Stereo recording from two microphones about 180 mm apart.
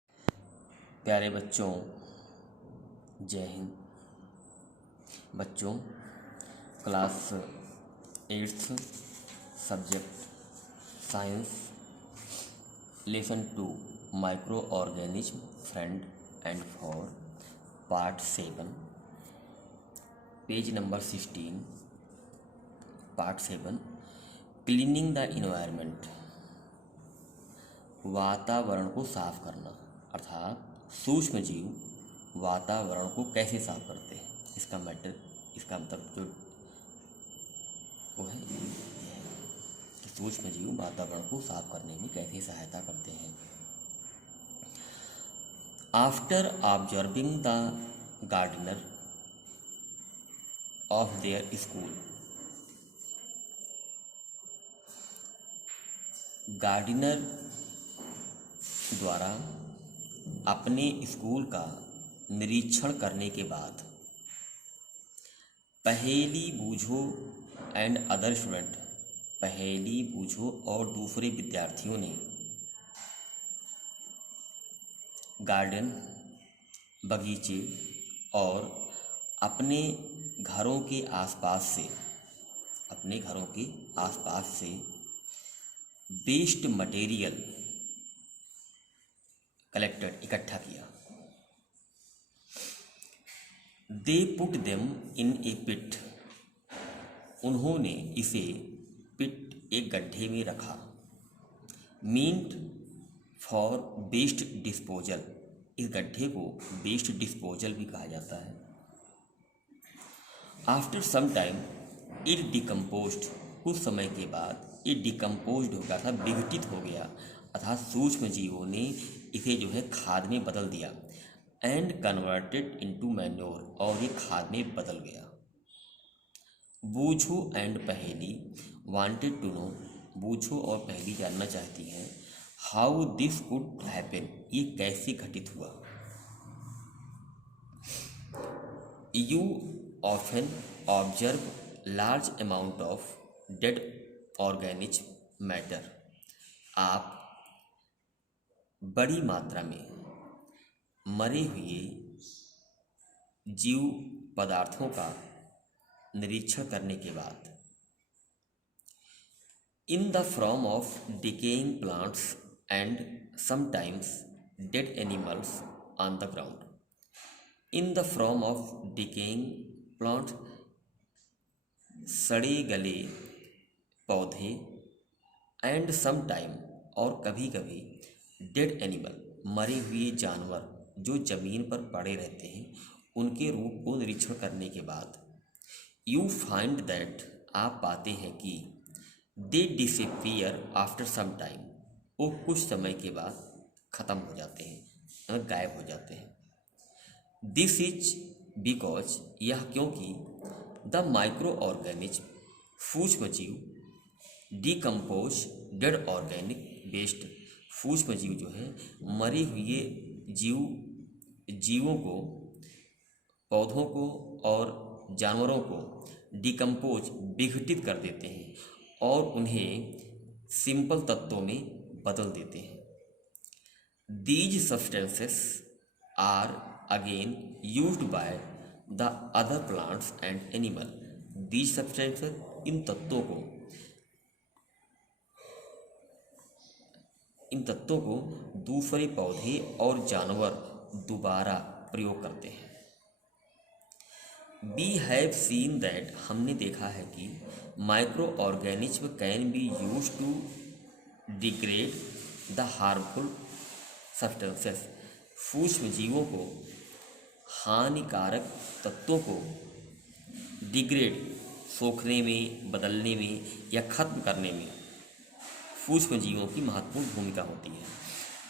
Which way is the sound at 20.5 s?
40° right (ahead or behind).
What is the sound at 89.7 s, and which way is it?
Speech, 45° right (ahead or behind).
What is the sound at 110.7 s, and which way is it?
A man's voice, 40° right (ahead or behind).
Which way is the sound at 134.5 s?
40° right (ahead or behind).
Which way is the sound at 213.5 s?
45° right (ahead or behind).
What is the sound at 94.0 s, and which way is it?
A man's voice, 40° right (ahead or behind).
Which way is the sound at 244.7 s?
45° right (ahead or behind).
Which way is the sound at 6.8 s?
30° right (ahead or behind).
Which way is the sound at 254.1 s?
45° right (ahead or behind).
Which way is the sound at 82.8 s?
40° right (ahead or behind).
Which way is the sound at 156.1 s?
45° right (ahead or behind).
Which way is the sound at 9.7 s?
30° right (ahead or behind).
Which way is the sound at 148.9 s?
40° right (ahead or behind).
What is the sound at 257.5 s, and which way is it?
A man's voice, 45° right (ahead or behind).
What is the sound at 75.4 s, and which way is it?
Speech, 40° right (ahead or behind).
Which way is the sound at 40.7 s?
35° right (ahead or behind).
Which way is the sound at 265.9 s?
50° right (ahead or behind).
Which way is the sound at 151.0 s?
45° right (ahead or behind).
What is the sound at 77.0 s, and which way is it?
Speech, 40° right (ahead or behind).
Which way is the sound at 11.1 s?
25° right (ahead or behind).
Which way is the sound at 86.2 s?
40° right (ahead or behind).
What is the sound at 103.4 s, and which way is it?
A man's voice, 40° right (ahead or behind).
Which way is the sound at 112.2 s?
40° right (ahead or behind).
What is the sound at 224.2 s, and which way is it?
A man's voice, 45° right (ahead or behind).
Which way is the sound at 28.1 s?
35° right (ahead or behind).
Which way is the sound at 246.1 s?
45° right (ahead or behind).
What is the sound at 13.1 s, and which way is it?
A man's voice, 30° right (ahead or behind).